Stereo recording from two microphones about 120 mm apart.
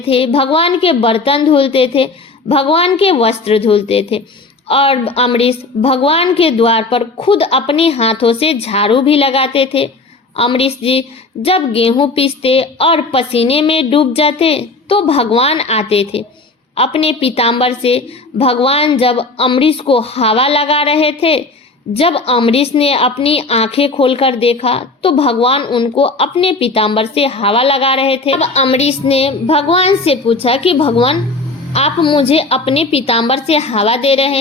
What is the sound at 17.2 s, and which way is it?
A woman's voice, 50° left (ahead or behind).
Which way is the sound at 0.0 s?
50° left (ahead or behind).